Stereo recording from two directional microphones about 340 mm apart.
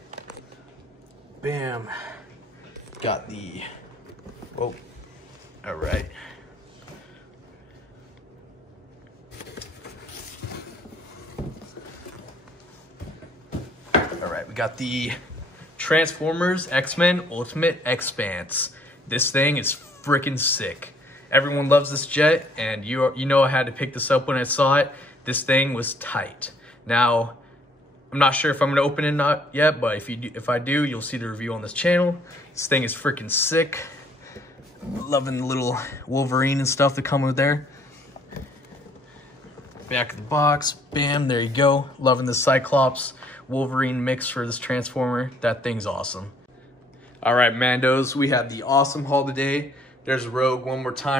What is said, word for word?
Bam. Got the, whoa, all right. All right, we got the Transformers X-Men Ultimate Expanse. This thing is freaking sick. Everyone loves this jet, and you you know I had to pick this up when I saw it. This thing was tight. Now, I'm not sure if I'm gonna open it or not yet, but if you do, if I do, you'll see the review on this channel. This thing is freaking sick. Loving the little Wolverine and stuff that come with there. Back of the box, bam, there you go. Loving the Cyclops Wolverine mix for this Transformer. That thing's awesome. All right, Mandos, we had the awesome haul today. There's Rogue one more time.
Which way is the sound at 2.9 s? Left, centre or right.
Centre.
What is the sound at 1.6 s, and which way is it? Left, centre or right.
Speech, centre.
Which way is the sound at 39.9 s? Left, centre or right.
Centre.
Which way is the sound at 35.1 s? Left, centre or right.
Centre.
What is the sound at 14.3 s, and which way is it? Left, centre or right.
Speech, centre.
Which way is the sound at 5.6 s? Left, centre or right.
Centre.